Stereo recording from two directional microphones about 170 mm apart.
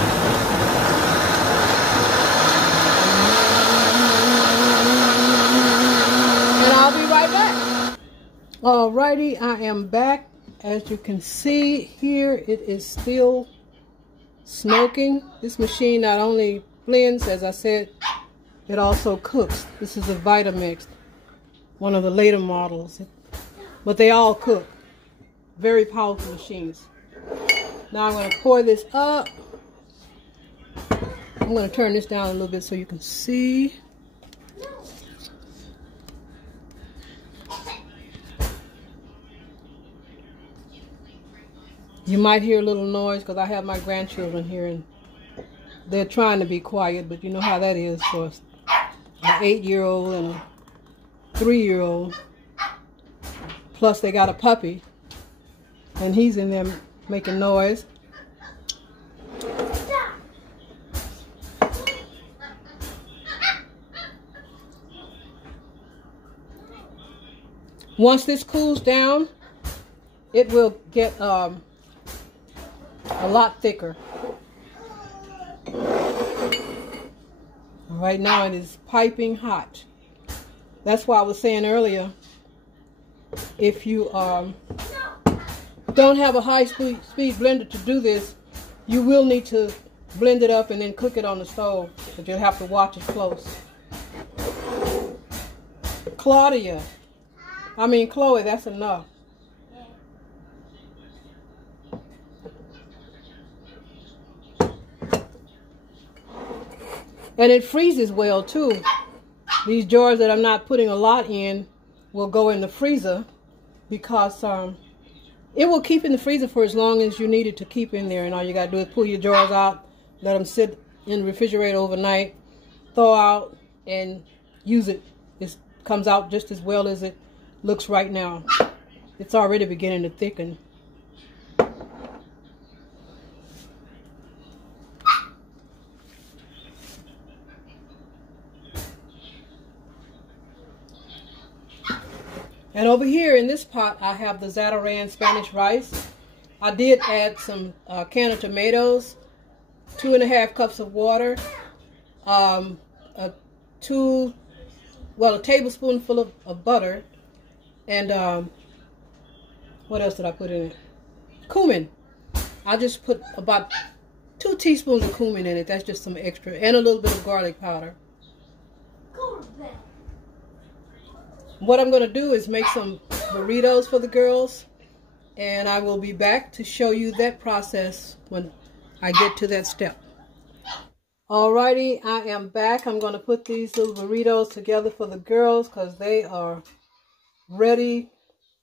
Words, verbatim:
And I'll be right back. Alrighty, I am back. As you can see here, it is still smoking. This machine not only blends, as I said, it also cooks. This is a Vitamix, one of the later models, but they all cook. Very powerful machines. Now I'm going to pour this up. I'm going to turn this down a little bit so you can see. You might hear a little noise because I have my grandchildren here and they're trying to be quiet, but you know how that is for an eight-year-old and a three-year-old. Plus they got a puppy and he's in there making noise. Once this cools down, it will get um, a lot thicker. Right now it is piping hot. That's why I was saying earlier, if you um, don't have a high speed, speed blender to do this, you will need to blend it up and then cook it on the stove, but you'll have to watch it close. Claudia, I mean Chloe, that's enough. And it freezes well too. These jars that I'm not putting a lot in will go in the freezer because um, it will keep in the freezer for as long as you need it to keep in there. And all you got to do is pull your jars out, let them sit in the refrigerator overnight, thaw out, and use it. It comes out just as well as it looks right now. It's already beginning to thicken. And over here in this pot, I have the Zatarain Spanish rice. I did add some uh, can of tomatoes, two and a half cups of water, um, a two, well, a tablespoonful of, of butter, and um, what else did I put in it? Cumin. I just put about two teaspoons of cumin in it. That's just some extra, and a little bit of garlic powder. What I'm going to do is make some burritos for the girls, and I will be back to show you that process when I get to that step. Alrighty, I am back. I'm going to put these little burritos together for the girls because they are ready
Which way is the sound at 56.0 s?
25° left (ahead or behind).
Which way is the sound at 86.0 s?
30° left (ahead or behind).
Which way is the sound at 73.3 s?
25° left (ahead or behind).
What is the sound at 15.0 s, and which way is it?
Speech, 25° left (ahead or behind).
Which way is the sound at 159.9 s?
35° left (ahead or behind).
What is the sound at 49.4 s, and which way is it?
Speech, 35° left (ahead or behind).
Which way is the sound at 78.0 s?
30° left (ahead or behind).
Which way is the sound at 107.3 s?
30° left (ahead or behind).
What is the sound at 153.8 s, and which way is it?
Speech, 40° left (ahead or behind).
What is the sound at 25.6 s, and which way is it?
Speech, 40° left (ahead or behind).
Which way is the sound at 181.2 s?
15° left (ahead or behind).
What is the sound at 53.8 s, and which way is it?
Speech, 35° left (ahead or behind).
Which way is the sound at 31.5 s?
25° left (ahead or behind).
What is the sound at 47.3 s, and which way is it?
Speech, 30° left (ahead or behind).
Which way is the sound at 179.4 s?
60° left (ahead or behind).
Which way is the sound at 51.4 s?
35° left (ahead or behind).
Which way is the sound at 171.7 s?
35° left (ahead or behind).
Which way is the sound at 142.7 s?
40° left (ahead or behind).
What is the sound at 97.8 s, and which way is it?
Speech, 30° left (ahead or behind).